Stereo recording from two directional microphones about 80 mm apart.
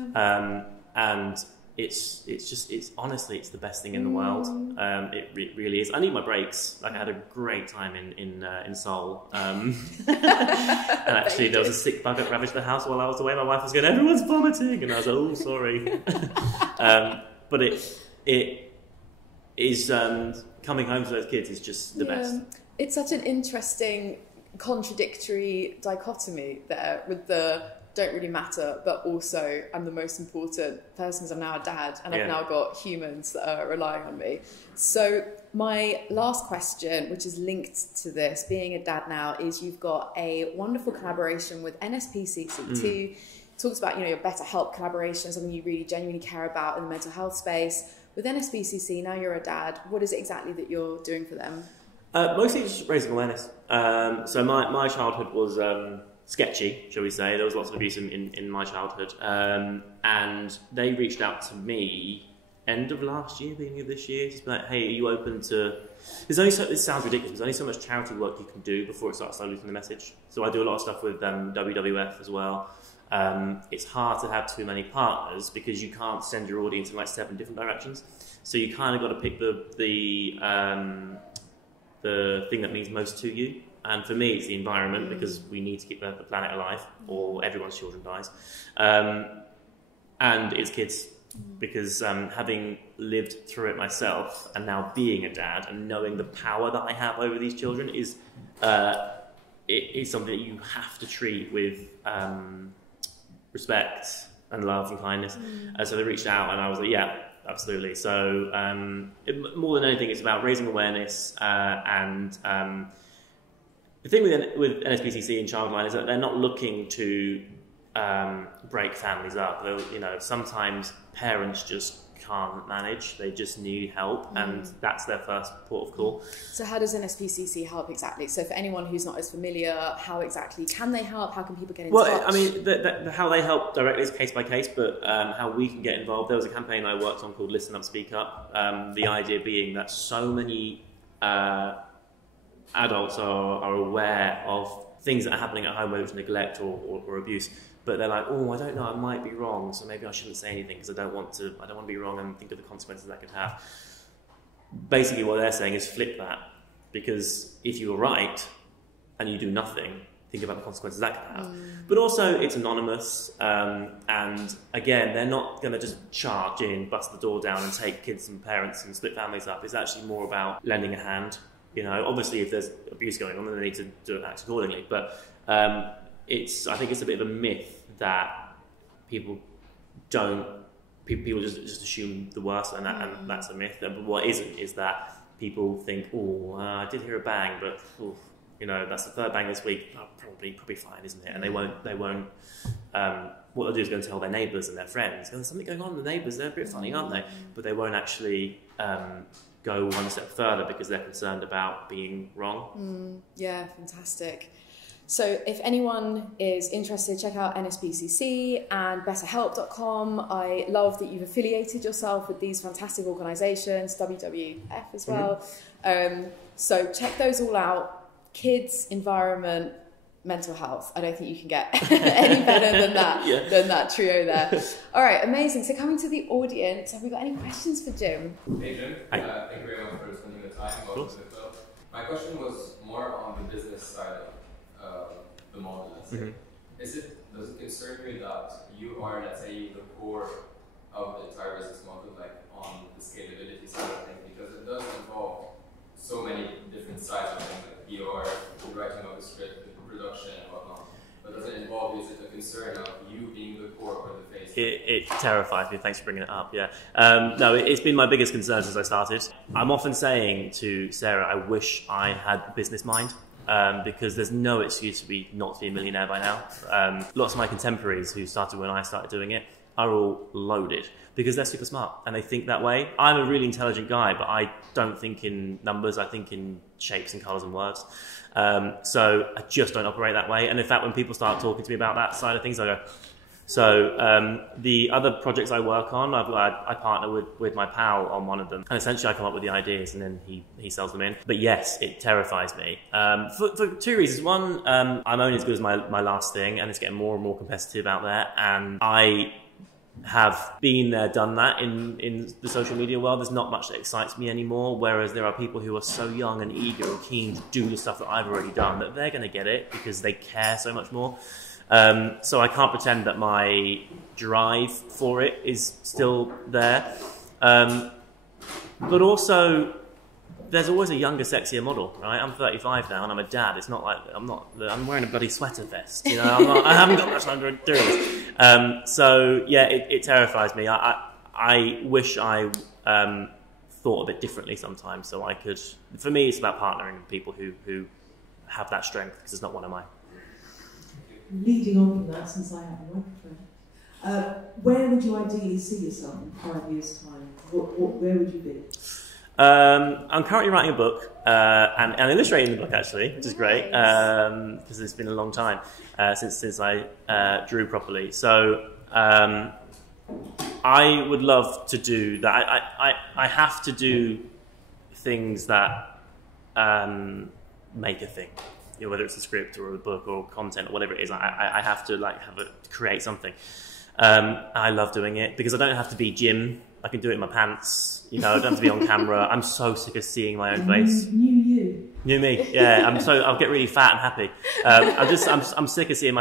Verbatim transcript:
Um, and it's it's just it's honestly it's the best thing in the world. Um, it re really is. I need my breaks. Like I had a great time in in uh, in Seoul. Um, and actually, there was a sick bug that ravaged the house while I was away. My wife was going, "Everyone's vomiting," and I was like, "Oh, sorry." um, but it it is um, coming home to those kids is just the yeah. best. It's such an interesting contradictory dichotomy there with the don't really matter, but also I'm the most important person because I'm now a dad and yeah. I've now got humans that are relying on me. So my last question, which is linked to this, being a dad now, is you've got a wonderful collaboration with N S P C C two. Mm. Talks about, you know, your BetterHelp collaboration, something you really genuinely care about in the mental health space. With N S P C C, now you're a dad, what is it exactly that you're doing for them? Uh, mostly just raising awareness. Um, so my, my childhood was um, sketchy, shall we say. There was lots of abuse in, in, in my childhood. Um, and they reached out to me end of last year, beginning of this year, just like, hey, are you open to... There's only so, this sounds ridiculous, there's only so much charity work you can do before it starts diluting the message. So I do a lot of stuff with um, W W F as well. Um, it's hard to have too many partners because you can't send your audience in like seven different directions. So you kind of got to pick the... the um, the thing that means most to you, and for me it's the environment, because we need to keep the planet alive or everyone's children dies, um, and it's kids, because um, having lived through it myself and now being a dad and knowing the power that I have over these children is uh, it is something that you have to treat with um, respect and love and kindness. Mm. And so they reached out and I was like, yeah, absolutely. So um, it, more than anything, it's about raising awareness. Uh, and um, the thing with, with N S P C C and Childline is that they're not looking to um, break families up. They'll, you know, sometimes parents just can't manage. They just need help, mm. and that's their first port of call. So how does N S P C C help exactly? So for anyone who's not as familiar, how exactly can they help? How can people get in well, touch? Well, I mean, the, the, how they help directly is case by case, but um, how we can get involved, there was a campaign I worked on called Listen Up, Speak Up. Um, the idea being that so many uh, adults are, are aware of things that are happening at home, whether it's neglect or, or, or abuse, but they're like, oh, I don't know, I might be wrong, so maybe I shouldn't say anything because I don't want to. I don't want to be wrong and think of the consequences that could have. Basically, what they're saying is flip that, because if you were right and you do nothing, think about the consequences that could have. Mm. But also, it's anonymous, um, and again, they're not going to just charge in, bust the door down, and take kids and parents and split families up. It's actually more about lending a hand. You know, obviously, if there's abuse going on, then they need to do act accordingly. But um, it's, I think it's a bit of a myth that people don't, people just, just assume the worst, and, that, mm. and that's a myth. But what isn't is that people think, oh, uh, I did hear a bang, but oof, you know, that's the third bang this week. Oh, probably, probably fine, isn't it? And they won't, they won't. Um, what they'll do is go and tell their neighbours and their friends. Oh, there's something going on. The neighbours, they're a bit funny, aren't they? But they won't actually. Um, go one step further because they're concerned about being wrong. Mm, yeah, fantastic. So if anyone is interested, check out N S P C C and better help dot com. I love that you've affiliated yourself with these fantastic organisations, W W F as well. Mm-hmm. um, so check those all out. Kids, environment, mental health. I don't think you can get any better than that, yeah. than that trio there. All right, amazing. So coming to the audience, have we got any questions for Jim? Hey Jim, uh, thank you very much for spending the time. Welcome to the club. My question was more on the business side of uh, the model, let's say. Mm-hmm. Is it, does it concern you that you are, let's say, the core of the entire business model, like on the scalability side of things? Because it does involve so many different sides of things, like P R, the writing of the script, production and whatnot. But does it involve, is it a concern of you being the core or the face? It, it terrifies me. Thanks for bringing it up. Yeah. Um, no, it, it's been my biggest concern since I started. I'm often saying to Sarah, I wish I had the business mind. Um, because there's no excuse for me not to be a millionaire by now. Um, lots of my contemporaries who started when I started doing it are all loaded because they're super smart and they think that way. I'm a really intelligent guy, but I don't think in numbers, I think in shapes and colours and words. Um, so I just don't operate that way. And in fact, when people start talking to me about that side of things, I go, so um, the other projects I work on, I've, I, I partner with, with my pal on one of them. And essentially I come up with the ideas and then he, he sells them in. But yes, it terrifies me um, for, for two reasons. One, um, I'm only as good as my, my last thing and it's getting more and more competitive out there. And I have been there, done that in, in the social media world. There's not much that excites me anymore, whereas there are people who are so young and eager and keen to do the stuff that I've already done that they're going to get it because they care so much more. Um, so I can't pretend that my drive for it is still there. Um, but also, there's always a younger, sexier model, right? I'm thirty-five now and I'm a dad. It's not like I'm not, I'm wearing a bloody sweater vest, you know, I'm not, I haven't got much longer to do this. Um, so yeah, it, it terrifies me. I, I, I wish I, um, thought a bit differently sometimes so I could, for me, it's about partnering with people who, who have that strength because it's not one of mine. Leading on from that, since I have a microphone, uh, where would you ideally see yourself in five years' time? What, what, where would you be? Um, I'm currently writing a book uh, and, and illustrating the book actually, which is great because um, it's been a long time uh, since since I uh, drew properly. So um, I would love to do that. I I, I have to do things that um, make a thing. You know, whether it's a script or a book or content or whatever it is, I, I have to like have a, create something. Um, I love doing it because I don't have to be Jim. I can do it in my pants. You know, I don't have to be on camera. I'm so sick of seeing my own face. New you. New me. Yeah. I'm so. I'll get really fat and happy. Um, I'm just. I'm. I'm sick of seeing my.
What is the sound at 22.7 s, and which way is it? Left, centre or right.
Speech, left.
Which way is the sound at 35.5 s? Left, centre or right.
Left.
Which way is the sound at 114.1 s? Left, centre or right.
Right.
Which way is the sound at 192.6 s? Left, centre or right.
Right.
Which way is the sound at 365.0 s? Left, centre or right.
Right.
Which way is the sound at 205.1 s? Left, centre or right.
Left.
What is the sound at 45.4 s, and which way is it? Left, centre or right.
A woman's voice, left.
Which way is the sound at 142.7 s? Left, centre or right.
Right.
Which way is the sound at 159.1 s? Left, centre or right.
Right.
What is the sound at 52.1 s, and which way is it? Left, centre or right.
Speech, right.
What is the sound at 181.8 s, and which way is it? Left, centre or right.
Speech, right.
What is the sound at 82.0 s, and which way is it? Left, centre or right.
Speech, right.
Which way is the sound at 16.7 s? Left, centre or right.
Right.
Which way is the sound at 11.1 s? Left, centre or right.
Right.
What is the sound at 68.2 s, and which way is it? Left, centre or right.
Speech, right.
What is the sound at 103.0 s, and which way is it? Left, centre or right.
Clicking, right.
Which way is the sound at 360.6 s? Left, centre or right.
Right.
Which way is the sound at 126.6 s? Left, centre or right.
Left.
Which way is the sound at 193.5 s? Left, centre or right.
Right.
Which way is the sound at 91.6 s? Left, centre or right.
Right.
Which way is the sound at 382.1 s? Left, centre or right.
Right.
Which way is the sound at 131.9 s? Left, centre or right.
Right.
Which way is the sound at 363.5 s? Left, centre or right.
Right.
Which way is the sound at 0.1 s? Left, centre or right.
Right.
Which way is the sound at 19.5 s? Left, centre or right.
Right.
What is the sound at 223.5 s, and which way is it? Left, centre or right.
A woman's voice, left.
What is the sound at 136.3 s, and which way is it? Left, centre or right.
Speech, right.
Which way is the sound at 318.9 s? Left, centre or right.
Right.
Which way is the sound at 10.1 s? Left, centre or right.
Left.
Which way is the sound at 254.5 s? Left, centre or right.
Right.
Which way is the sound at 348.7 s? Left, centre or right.
Right.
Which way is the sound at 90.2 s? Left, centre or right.
Right.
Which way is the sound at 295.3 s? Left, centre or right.
Right.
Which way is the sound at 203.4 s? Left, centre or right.
Left.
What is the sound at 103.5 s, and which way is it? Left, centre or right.
Speech, right.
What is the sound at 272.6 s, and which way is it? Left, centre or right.
A man's voice, right.